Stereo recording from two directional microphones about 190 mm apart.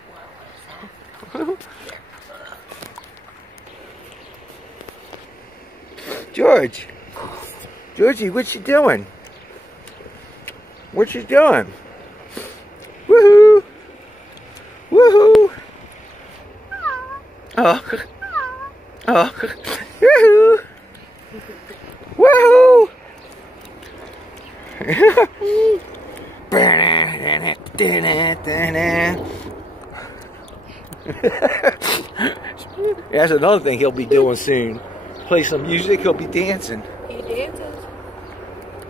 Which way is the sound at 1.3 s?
Centre (ahead or behind).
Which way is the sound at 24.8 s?
10° left (ahead or behind).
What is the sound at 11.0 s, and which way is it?
Speech, 10° left (ahead or behind).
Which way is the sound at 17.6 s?
Centre (ahead or behind).